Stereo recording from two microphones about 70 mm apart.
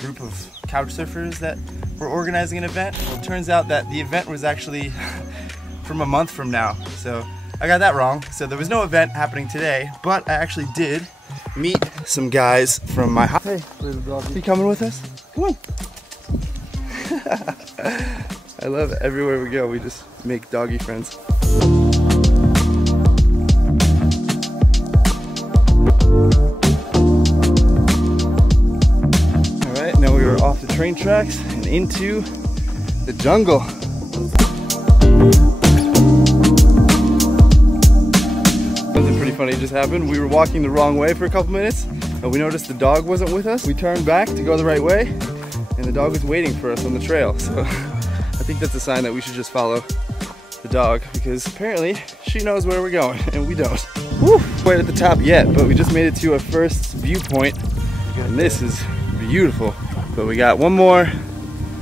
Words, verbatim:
group of couch surfers that were organizing an event. Well, it turns out that the event was actually from a month from now, so I got that wrong. So there was no event happening today, but I actually did meet some guys from my house. Hey, are you coming with us? Come on. I love it. Everywhere we go, we just make doggy friends. Alright, now we are off the train tracks and into the jungle. Something pretty funny just happened. We were walking the wrong way for a couple minutes, and we noticed the dog wasn't with us. We turned back to go the right way, and the dog was waiting for us on the trail. So I think that's a sign that we should just follow the dog, because apparently she knows where we're going and we don't. Woo! Quite at the top yet, but we just made it to our first viewpoint, and this is beautiful. But we got one more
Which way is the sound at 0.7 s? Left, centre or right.
Centre.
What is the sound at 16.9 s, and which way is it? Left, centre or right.
Music, centre.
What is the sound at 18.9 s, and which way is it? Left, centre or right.
Speech, centre.